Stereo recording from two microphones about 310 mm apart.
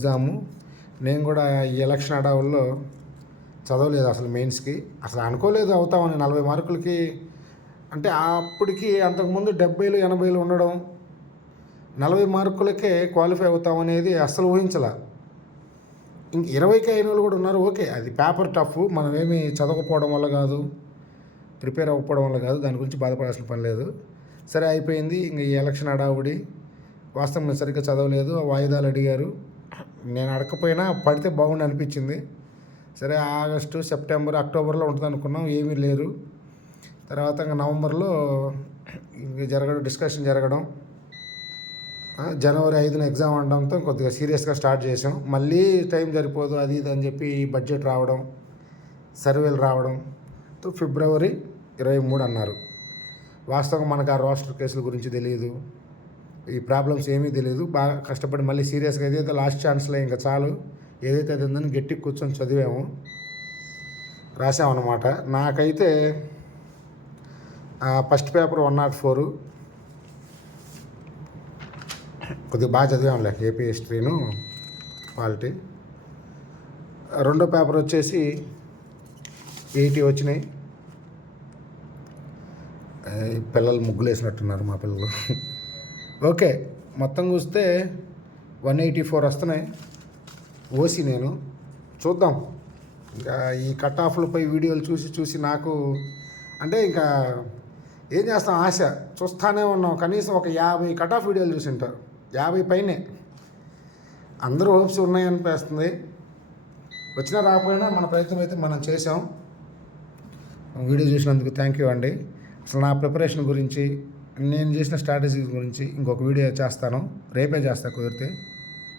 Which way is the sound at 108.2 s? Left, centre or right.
Left.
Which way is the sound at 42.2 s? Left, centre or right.
Centre.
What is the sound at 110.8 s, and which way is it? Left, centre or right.
A man's voice, centre.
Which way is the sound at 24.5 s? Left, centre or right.
Centre.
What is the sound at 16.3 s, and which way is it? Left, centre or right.
A man's voice, centre.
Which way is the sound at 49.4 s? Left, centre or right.
Centre.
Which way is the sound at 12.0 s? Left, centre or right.
Centre.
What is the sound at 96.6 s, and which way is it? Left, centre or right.
Speech, centre.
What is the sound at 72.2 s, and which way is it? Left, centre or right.
A man's voice, centre.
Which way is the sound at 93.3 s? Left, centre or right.
Centre.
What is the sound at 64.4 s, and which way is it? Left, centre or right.
A man's voice, centre.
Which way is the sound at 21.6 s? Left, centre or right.
Centre.